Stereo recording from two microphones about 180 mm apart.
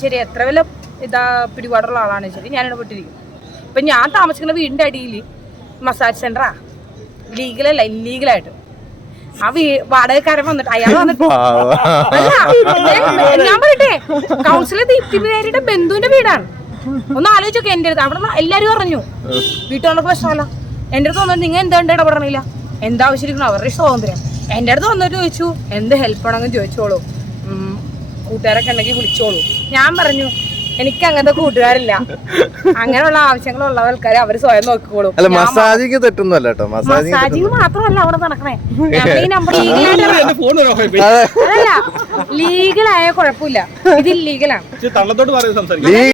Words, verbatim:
ശരി, എത്ര വല്ല ഇതാ പിടിപാടുള്ള ആളാണ് ശരി, ഞാൻ ഇടപെട്ടിരിക്കും. ഇപ്പം ഞാൻ താമസിക്കുന്ന വീടിൻ്റെ അടിയിൽ മസാജ് സെൻ്ററാ, ലീഗലല്ല ഇല്ലീഗലായിട്ട്. ആ വീ വാടകക്കാരൻ വന്നിട്ട് അയാൾ വന്നിട്ട് ഞാൻ പറയട്ടെ, കൗൺസിലർ ദീപ്തിയുടെ ബന്ധുവിന്റെ വീടാണ്. ഒന്ന് ആലോചിച്ചോക്കെ. എൻ്റെ അടുത്ത് അവിടെ എല്ലാവരും പറഞ്ഞു വീട്ടുകാർക്ക് പ്രശ്നമല്ല. എൻ്റെ അടുത്ത് വന്നിട്ട് നിങ്ങൾ എന്താ ഇടപെടണില്ല, എന്താ ആവശ്യമിരിക്കണം, അവരുടെ സ്വാതന്ത്ര്യം. എൻ്റെ അടുത്ത് വന്നിട്ട് ചോദിച്ചു എന്ത് ഹെൽപ്പ് ആണെങ്കിലും ചോദിച്ചോളൂ, കൂട്ടുകാരൊക്കെ ഉണ്ടെങ്കിൽ വിളിച്ചോളൂ. ഞാൻ പറഞ്ഞു എനിക്ക് അങ്ങനത്തെ കൂട്ടുകാരില്ല, അങ്ങനെയുള്ള ആവശ്യങ്ങളുള്ള ആൾക്കാരെ അവര് സ്വയം നോക്കിക്കോളും. മസാജിങ് തെറ്റൊന്നുമല്ല കേട്ടോ, മസാജിങ് മാത്രമല്ല അവിടെ നടക്കണേ. ഈ നമ്പർ അതല്ല ലീഗലായ കുഴപ്പമില്ല, ഇത് ഇല്ലീഗലാണ്.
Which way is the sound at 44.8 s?
45° right (ahead or behind).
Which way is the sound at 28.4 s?
Centre (ahead or behind).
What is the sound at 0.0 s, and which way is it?
A woman's voice, centre (ahead or behind).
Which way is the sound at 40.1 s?
45° right (ahead or behind).